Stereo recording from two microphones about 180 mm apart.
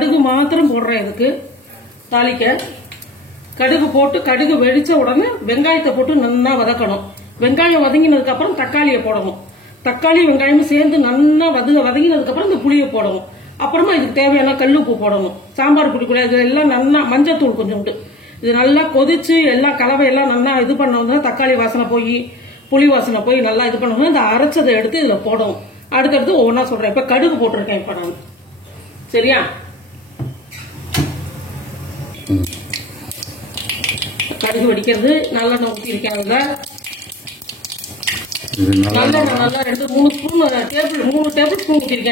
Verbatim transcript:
கடுகு மாத்திரம் போடுறேன். இதுக்கு தாளிக்க கடுகு போட்டு கடுகு வெடிச்ச உடனே வெங்காயத்தை போட்டு நல்லா வதக்கணும். வெங்காயம் வதங்கினதுக்கு அப்புறம் தக்காளியை போடணும். தக்காளி வெங்காயமும் சேர்ந்து நல்லா வதங்க வதங்கினதுக்கு அப்புறம் இந்த புளியை போடணும். அப்புறமா இதுக்கு தேவையான கல்லுப்பு போடணும். சாம்பார் பொடி கூட இது எல்லாம் நல்லா மஞ்சத்தூள் கொஞ்சோண்டு இது நல்லா கொதிச்சு எல்லாம் கலவை எல்லாம் நல்லா இது பண்ணோம்னா தக்காளி வாசனை போய் புளி வாசனை போய் நல்லா இது பண்ணணும். இந்த அரைச்சதை எடுத்து இதுல போடணும். அடுத்தடுத்து ஒவ்வொன்னா சொல்றேன். இப்ப கடுகு போட்டிருக்கேன். இப்ப நான் சரியா கடுகு வெடிக்கிறது நல்லா நோக்கி இருக்கேன். அதுல நல்லா நல்லா ரெண்டு மூணு ஸ்பூன் டேபிள் மூணு டேபிள் ஸ்பூன் ஊற்றிருக்கேன்.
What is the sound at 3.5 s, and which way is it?
A woman's voice, 65° left (ahead or behind).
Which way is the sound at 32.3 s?
Centre (ahead or behind).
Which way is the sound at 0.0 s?
60° left (ahead or behind).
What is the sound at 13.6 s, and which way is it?
A woman's voice, 60° left (ahead or behind).